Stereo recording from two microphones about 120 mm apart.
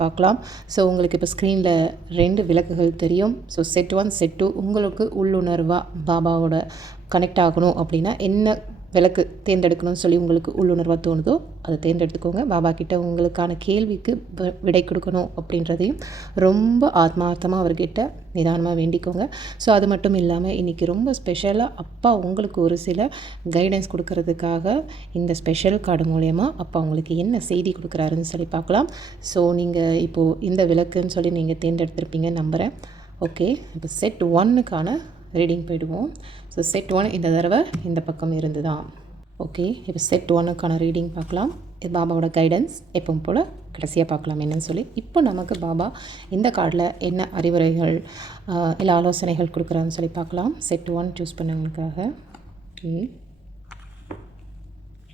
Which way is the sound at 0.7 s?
35° right (ahead or behind).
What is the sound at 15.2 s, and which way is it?
Speech, 40° right (ahead or behind).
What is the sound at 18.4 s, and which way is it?
A woman's voice, 35° right (ahead or behind).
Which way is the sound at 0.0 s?
50° right (ahead or behind).